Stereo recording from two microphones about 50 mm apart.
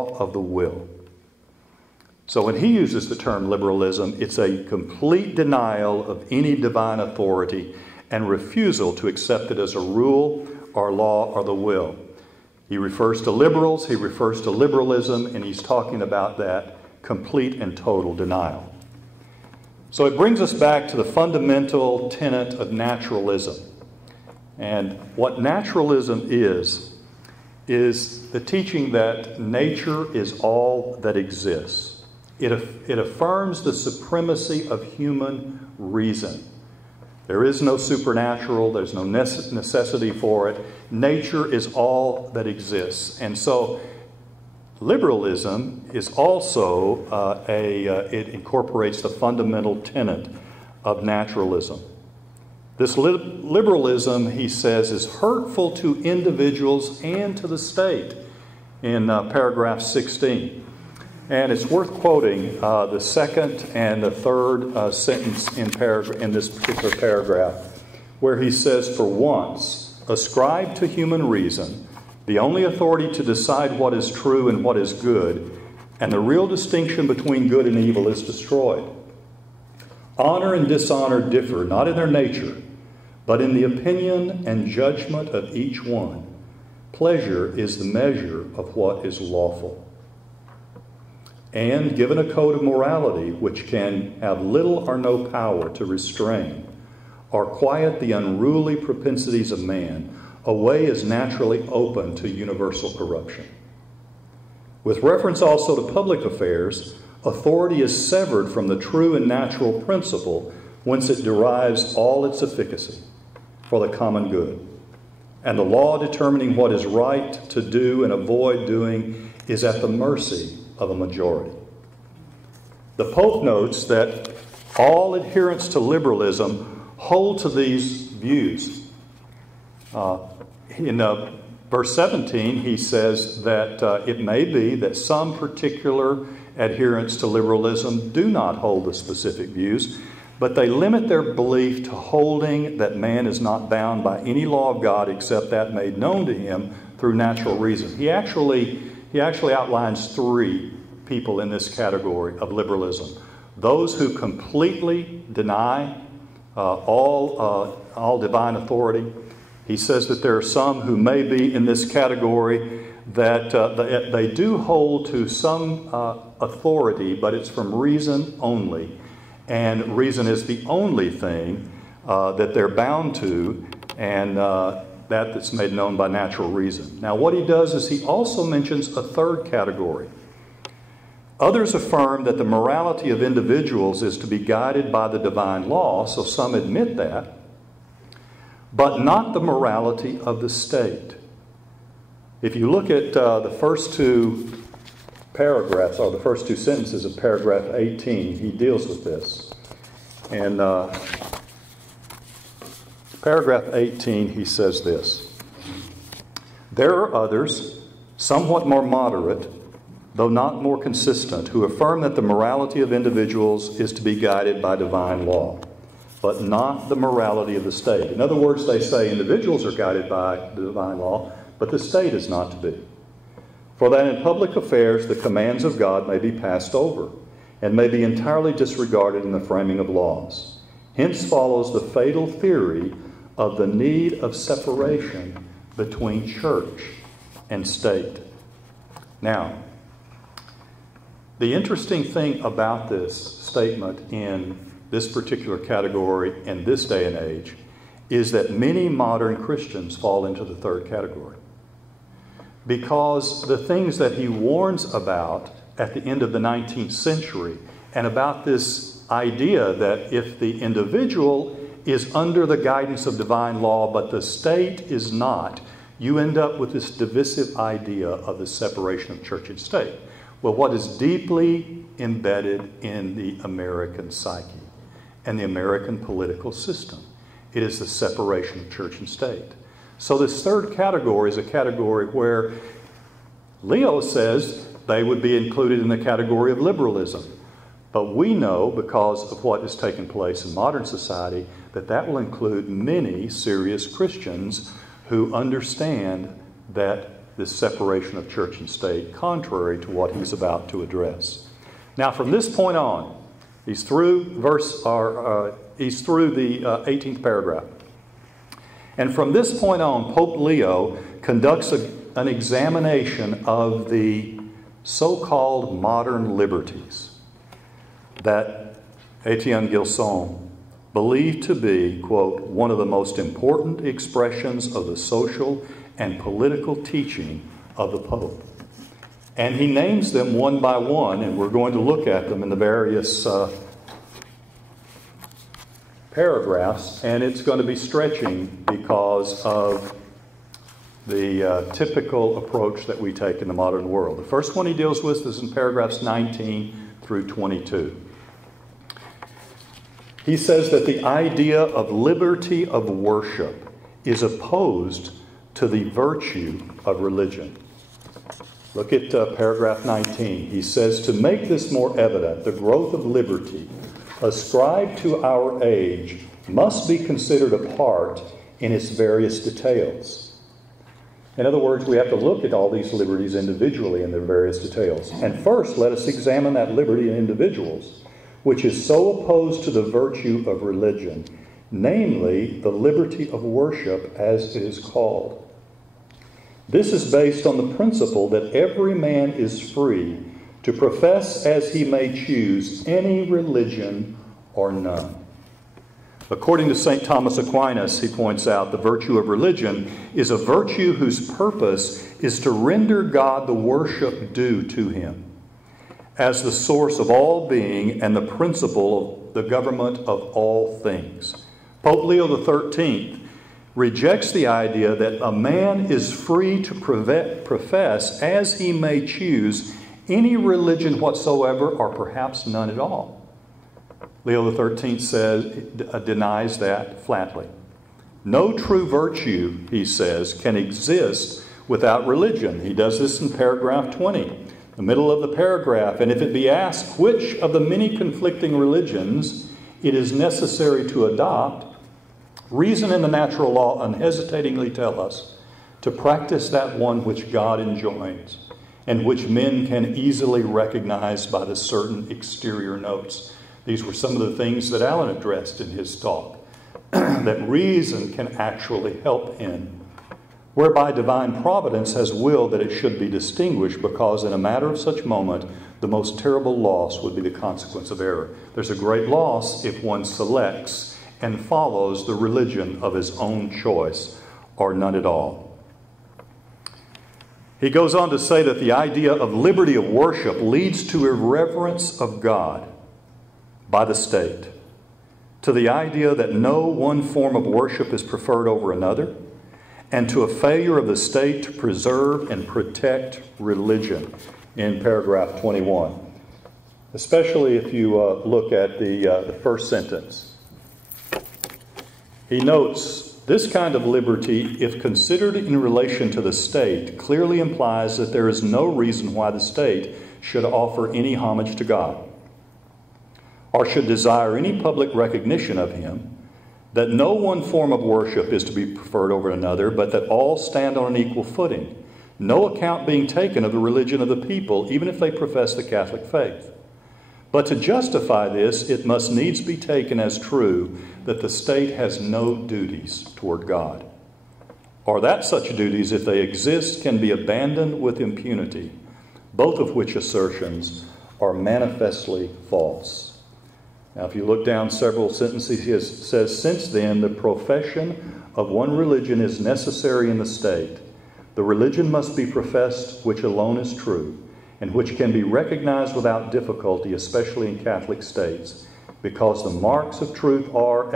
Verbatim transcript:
of the will. So when he uses the term liberalism, it's a complete denial of any divine authority and refusal to accept it as a rule or law or the will. He refers to liberals, he refers to liberalism, and he's talking about that complete and total denial. So it brings us back to the fundamental tenet of naturalism. And what naturalism is, is the teaching that nature is all that exists. It, it affirms the supremacy of human reason. There is no supernatural, there's no necessity for it. Nature is all that exists. And so liberalism is also uh, a, uh, it incorporates the fundamental tenet of naturalism. This li- liberalism, he says, is hurtful to individuals and to the state in uh, paragraph sixteen. And it's worth quoting uh, the second and the third uh, sentence in, parag- in this particular paragraph, where he says, "For once, ascribe to human reason the only authority to decide what is true and what is good, and the real distinction between good and evil is destroyed. Honor and dishonor differ not in their nature, but in the opinion and judgment of each one. Pleasure is the measure of what is lawful. And given a code of morality which can have little or no power to restrain or quiet the unruly propensities of man, a way is naturally open to universal corruption. With reference also to public affairs, authority is severed from the true and natural principle whence it derives all its efficacy for the common good. And the law determining what is right to do and avoid doing is at the mercy of a majority." The Pope notes that all adherents to liberalism hold to these views. Uh, in uh, verse seventeen, he says that uh, it may be that some particular adherents to liberalism do not hold the specific views, but they limit their belief to holding that man is not bound by any law of God except that made known to him through natural reason. He actually, he actually outlines three people in this category of liberalism. Those who completely deny uh, all, uh, all divine authority. He says that there are some who may be in this category that uh, they, they do hold to some uh, authority, but it's from reason only. And reason is the only thing uh, that they're bound to, and uh, that that's made known by natural reason. Now, what he does is he also mentions a third category. Others affirm that the morality of individuals is to be guided by the divine law, so some admit that, but not the morality of the state. If you look at uh, the first two paragraphs, or the first two sentences of paragraph eighteen, he deals with this. And uh, paragraph eighteen, he says this: "There are others, somewhat more moderate, though not more consistent, who affirm that the morality of individuals is to be guided by divine law, but not the morality of the state." In other words, they say individuals are guided by the divine law, but the state is not to be. "For that in public affairs the commands of God may be passed over, and may be entirely disregarded in the framing of laws. Hence follows the fatal theory of the need of separation between church and state." Now, the interesting thing about this statement in this particular category in this day and age is that many modern Christians fall into the third category. Because the things that he warns about at the end of the nineteenth century, and about this idea that if the individual is under the guidance of divine law but the state is not, you end up with this divisive idea of the separation of church and state. Well, what is deeply embedded in the American psyche and the American political system? It is the separation of church and state. So this third category is a category where Leo says they would be included in the category of liberalism. But we know, because of what has taken place in modern society, that that will include many serious Christians who understand that this separation of church and state, contrary to what he's about to address. Now, from this point on, he's through verse, or uh, he's through the uh, eighteenth paragraph, and from this point on, Pope Leo conducts a, an examination of the so-called modern liberties that Etienne Gilson believed to be, quote, one of the most important expressions of the social and political teaching of the Pope. And he names them one by one, and we're going to look at them in the various uh, paragraphs, and it's going to be stretching because of the uh, typical approach that we take in the modern world. The first one he deals with is in paragraphs nineteen through twenty-two. He says that the idea of liberty of worship is opposed to the virtue of religion. Look at uh, paragraph nineteen. He says, to make this more evident, the growth of liberty ascribed to our age must be considered apart in its various details. In other words, we have to look at all these liberties individually in their various details. And first, let us examine that liberty in individuals, which is so opposed to the virtue of religion, namely the liberty of worship as it is called. This is based on the principle that every man is free to profess as he may choose any religion or none. According to Saint Thomas Aquinas, he points out, the virtue of religion is a virtue whose purpose is to render God the worship due to him, as the source of all being and the principle of the government of all things. Pope Leo the thirteenth rejects the idea that a man is free to profess as he may choose any religion whatsoever, or perhaps none at all. Leo the thirteenth says, denies that flatly. No true virtue, he says, can exist without religion. He does this in paragraph twenty, the middle of the paragraph. And if it be asked which of the many conflicting religions it is necessary to adopt, reason and the natural law unhesitatingly tell us to practice that one which God enjoins, and which men can easily recognize by the certain exterior notes. These were some of the things that Alan addressed in his talk, that reason can actually help in, whereby divine providence has willed that it should be distinguished, because in a matter of such moment, the most terrible loss would be the consequence of error. There's a great loss if one selects and follows the religion of his own choice, or none at all. He goes on to say that the idea of liberty of worship leads to irreverence of God by the state, to the idea that no one form of worship is preferred over another, and to a failure of the state to preserve and protect religion in paragraph twenty-one. Especially if you uh, look at the, uh, the first sentence. He notes, this kind of liberty, if considered in relation to the state, clearly implies that there is no reason why the state should offer any homage to God, or should desire any public recognition of him, that no one form of worship is to be preferred over another, but that all stand on an equal footing, no account being taken of the religion of the people, even if they profess the Catholic faith. But to justify this, it must needs be taken as true that the state has no duties toward God, or that such duties, if they exist, can be abandoned with impunity, both of which assertions are manifestly false. Now, if you look down several sentences, he says, since then, the profession of one religion is necessary in the state. The religion must be professed which alone is true, and which can be recognized without difficulty, especially in Catholic states, because the marks of truth are,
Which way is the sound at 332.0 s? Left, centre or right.
Right.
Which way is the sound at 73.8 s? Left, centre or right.
Right.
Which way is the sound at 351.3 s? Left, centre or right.
Right.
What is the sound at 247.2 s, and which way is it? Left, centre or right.
A man's voice, right.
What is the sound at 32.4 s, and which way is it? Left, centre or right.
A man's voice, right.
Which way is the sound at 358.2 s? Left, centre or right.
Right.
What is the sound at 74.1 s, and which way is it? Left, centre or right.
A man's voice, centre.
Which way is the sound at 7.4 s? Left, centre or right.
Right.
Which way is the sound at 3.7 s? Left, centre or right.
Right.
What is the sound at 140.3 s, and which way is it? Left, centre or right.
A man's voice, right.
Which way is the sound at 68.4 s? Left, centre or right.
Right.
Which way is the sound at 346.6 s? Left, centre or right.
Centre.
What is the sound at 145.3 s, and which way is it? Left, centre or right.
A man's voice, right.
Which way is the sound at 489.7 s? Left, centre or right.
Right.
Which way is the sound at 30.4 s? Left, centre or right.
Right.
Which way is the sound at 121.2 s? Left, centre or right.
Centre.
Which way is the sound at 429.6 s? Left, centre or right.
Right.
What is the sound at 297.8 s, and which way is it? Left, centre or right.
Speech, centre.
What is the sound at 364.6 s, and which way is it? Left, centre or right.
Speech, centre.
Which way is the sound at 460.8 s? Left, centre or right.
Right.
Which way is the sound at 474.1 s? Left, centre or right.
Centre.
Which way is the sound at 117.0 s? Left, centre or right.
Right.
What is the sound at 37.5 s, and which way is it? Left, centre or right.
A man's voice, right.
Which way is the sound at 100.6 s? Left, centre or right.
Right.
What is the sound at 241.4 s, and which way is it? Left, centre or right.
Speech, right.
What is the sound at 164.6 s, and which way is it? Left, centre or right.
Speech, right.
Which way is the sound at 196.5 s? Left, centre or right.
Centre.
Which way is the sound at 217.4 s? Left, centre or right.
Right.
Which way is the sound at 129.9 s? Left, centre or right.
Centre.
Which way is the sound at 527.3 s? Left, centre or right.
Right.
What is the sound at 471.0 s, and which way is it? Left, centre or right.
A man's voice, centre.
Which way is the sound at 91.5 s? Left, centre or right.
Right.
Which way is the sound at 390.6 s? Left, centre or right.
Right.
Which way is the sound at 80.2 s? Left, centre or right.
Right.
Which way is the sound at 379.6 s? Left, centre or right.
Centre.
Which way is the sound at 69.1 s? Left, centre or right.
Centre.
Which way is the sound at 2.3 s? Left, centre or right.
Right.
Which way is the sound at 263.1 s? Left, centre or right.
Right.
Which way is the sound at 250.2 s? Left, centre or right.
Right.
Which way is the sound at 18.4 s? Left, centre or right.
Centre.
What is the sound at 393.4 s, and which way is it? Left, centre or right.
A man's voice, centre.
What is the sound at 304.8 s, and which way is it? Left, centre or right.
A man's voice, centre.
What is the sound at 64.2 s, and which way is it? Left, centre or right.
A man's voice, right.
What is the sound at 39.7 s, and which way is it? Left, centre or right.
A man's voice, right.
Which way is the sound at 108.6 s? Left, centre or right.
Right.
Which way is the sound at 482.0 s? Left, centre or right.
Centre.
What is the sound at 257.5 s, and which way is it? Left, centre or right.
A man's voice, centre.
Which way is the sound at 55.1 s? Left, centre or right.
Right.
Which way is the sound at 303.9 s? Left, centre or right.
Right.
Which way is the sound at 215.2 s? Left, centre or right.
Right.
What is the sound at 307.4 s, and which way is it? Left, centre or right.
A man's voice, centre.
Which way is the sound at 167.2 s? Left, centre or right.
Right.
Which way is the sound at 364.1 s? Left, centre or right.
Right.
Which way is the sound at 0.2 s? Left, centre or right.
Right.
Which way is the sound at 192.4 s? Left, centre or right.
Right.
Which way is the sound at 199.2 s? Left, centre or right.
Right.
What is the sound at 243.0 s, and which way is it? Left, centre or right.
Speech, right.